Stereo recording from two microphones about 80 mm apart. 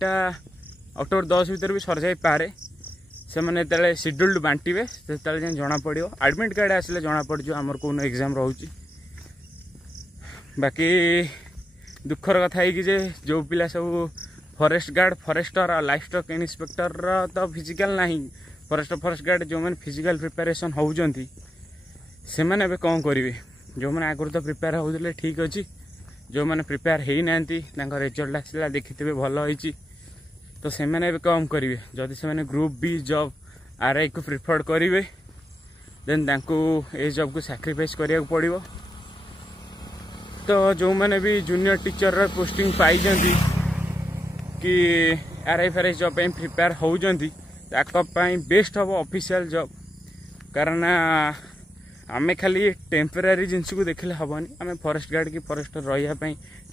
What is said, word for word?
Data October दस भर भी सर जाई पारे से मैंने जो शेड्यूल्ड बांटे से जना पड़ो एडमिट कार्ड आसिले जना पड़ आमर कौन एग्जाम रोचे। बाकी दुखर कथा है कि जो पिला सब फॉरेस्ट गार्ड फॉरेस्टर और लाइफ स्टॉक इन्स्पेक्टर तो फिजिकल ना फॉरेस्ट फॉरेस्ट गार्ड जो मैंने फिजिकल प्रिपरेशन होती से मैंने अब कौन करेंगे जो मैंने आगुरी तो प्रिपेयर होते ठीक अच्छी जो मैंने प्रिपेयर हो ना रिजल्ट आसला देखिथे भल होती तो से मैंने कम करेंगे जदि से मैंने ग्रुप बी जॉब आर आई को प्रिफर करेंगे देन ए जॉब को सैक्रिफाइस करिया पड़ो। तो जो मैंने भी जूनियर टीचर पोस्टिंग पाई कि are I far I job prepare होती बेस्ट हम ऑफिशियल जॉब कारण आमे खाली टेम्पररी जिनस को देखले हेनी आम फॉरेस्ट गार्ड कि फॉरेस्टर रही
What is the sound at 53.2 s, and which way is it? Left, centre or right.
Speech, centre.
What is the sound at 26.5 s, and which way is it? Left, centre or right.
Speech, left.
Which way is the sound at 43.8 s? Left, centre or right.
Right.